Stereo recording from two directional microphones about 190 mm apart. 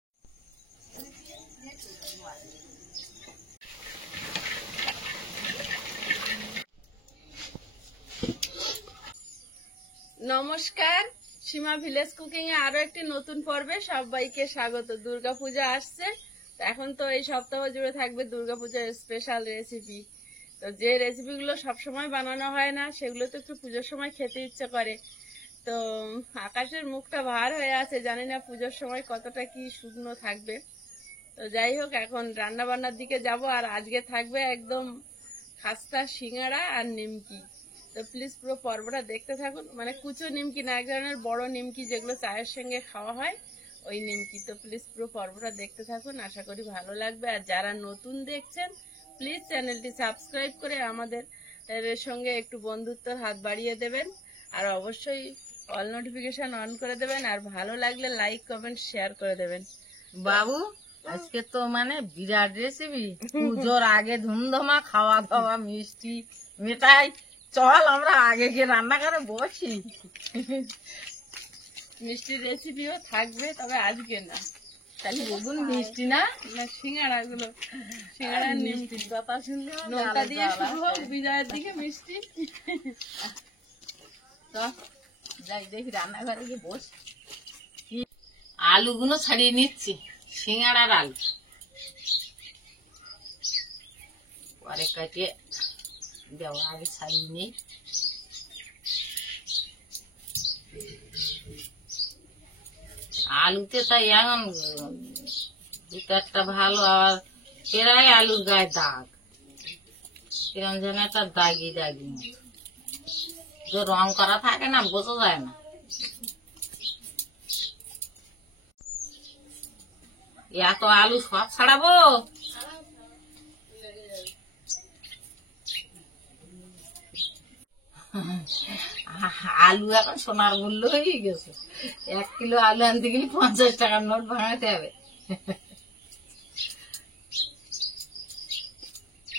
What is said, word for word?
নমস্কার, সীমা village cooking এ আরো একটি নতুন পর্বে সবাইকে স্বাগত। দুর্গাপূজা আসছে, এখন তো এই সপ্তাহ জুড়ে থাকবে দুর্গাপূজার স্পেশাল রেসিপি। তো যে রেসিপিগুলো সবসময় বানানো হয় না, সেগুলো তো একটু পুজোর সময় খেতে ইচ্ছে করে। তো আকাশের মুখটা ভার হয়ে আছে, জানি না পুজোর সময় কতটা কি শুকনো থাকবে। তো যাই হোক, এখন রান্না বান্নার দিকে যাব। আর আজকে থাকবে একদম খাস্তা সিঙ্গাড়া আর নিমকি। তো প্লিজ পুরো পর্বটা দেখতে থাকুন। মানে কুচো নিমকি না, এক ধরনের বড় নিমকি যেগুলো চায়ের সঙ্গে খাওয়া হয়, ওই নিমকি। তো প্লিজ পুরো পর্বটা দেখতে থাকুন, আশা করি ভালো লাগবে। আর যারা নতুন দেখছেন, প্লিজ চ্যানেলটি সাবস্ক্রাইব করে আমাদের সঙ্গে একটু বন্ধুত্বর হাত বাড়িয়ে দেবেন। আর অবশ্যই অল নোটিফিকেশন অন করে দেবেন। আর ভালো লাগলে লাইক কমেন্ট শেয়ার করে দেবেন। বাবু, আজকে তো মানে বিরাট রেসিপি। পুজোর আগে ধুমধামা খাওয়া দাওয়া, মিষ্টি মিঠাই। চল আমরা আগে গিয়ে রান্না করে বসি। মিষ্টির রেসিপিও থাকবে, তবে আজকে না। খালি ওগুন মিষ্টি না, সিঙ্গাড়া গুলো। সিঙ্গাড়া নিমকির কথা শুনলে নৌকা দিয়ে শুরু হোক, বিজয়ের দিকে মিষ্টি। তো যাই দেখি রান্নাঘরে গিয়ে বস। আলুগুলো ছাড়িয়ে নিচ্ছি, সিঙ্গাড়ার আলু। পরে কাটিয়ে দেওয়া আগে ছাড়িয়ে নেই। আলুতে তাই এখন একটা ভালো, আবার প্রায় আলুর গায়ে দাগ, কিরম যেন একটা দাগি দাগি মতো রং করা থাকে না, বোঝা যায় না। এত আলু সব ছাড়াবো? আলু এখন সোনার মূল্য হয়ে গেছে। এক কিলো আলু আনতে গেলে পঞ্চাশ টাকার নোট ভাঙাতে হবে।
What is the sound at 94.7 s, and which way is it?
Speech, 5° left (ahead or behind).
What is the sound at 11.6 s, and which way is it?
A woman's voice, 15° left (ahead or behind).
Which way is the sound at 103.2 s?
10° left (ahead or behind).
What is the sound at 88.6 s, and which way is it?
A woman's voice, 5° left (ahead or behind).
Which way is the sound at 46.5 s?
5° left (ahead or behind).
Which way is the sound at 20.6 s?
10° left (ahead or behind).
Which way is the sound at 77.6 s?
Centre (ahead or behind).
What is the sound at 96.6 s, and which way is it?
Speech, centre (ahead or behind).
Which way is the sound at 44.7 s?
5° left (ahead or behind).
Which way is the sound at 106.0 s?
5° left (ahead or behind).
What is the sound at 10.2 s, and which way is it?
Music, 20° left (ahead or behind).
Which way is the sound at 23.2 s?
5° left (ahead or behind).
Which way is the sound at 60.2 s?
5° right (ahead or behind).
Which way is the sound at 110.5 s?
10° left (ahead or behind).